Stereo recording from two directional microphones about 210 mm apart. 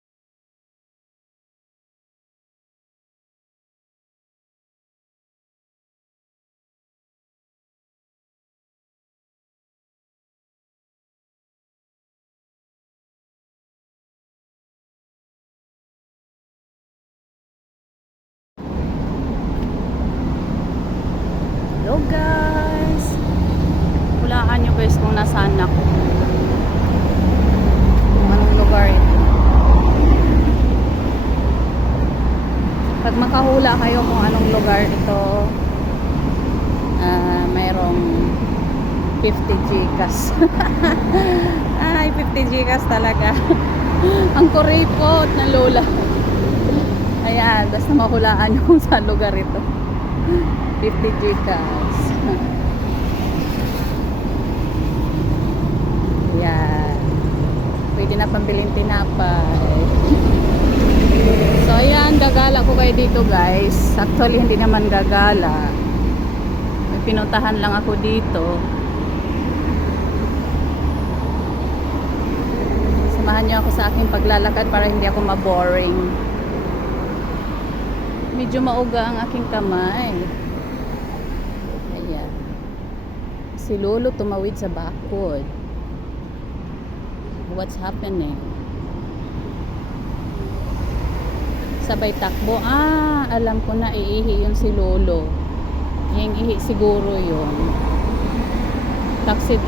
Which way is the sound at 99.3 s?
25° left (ahead or behind).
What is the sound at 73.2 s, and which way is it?
Speech, 15° left (ahead or behind).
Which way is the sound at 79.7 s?
15° left (ahead or behind).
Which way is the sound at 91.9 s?
20° left (ahead or behind).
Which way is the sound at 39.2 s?
15° left (ahead or behind).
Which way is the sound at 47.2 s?
15° left (ahead or behind).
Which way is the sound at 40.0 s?
15° left (ahead or behind).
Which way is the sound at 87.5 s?
20° left (ahead or behind).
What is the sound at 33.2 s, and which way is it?
Speech, 15° left (ahead or behind).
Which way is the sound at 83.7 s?
15° left (ahead or behind).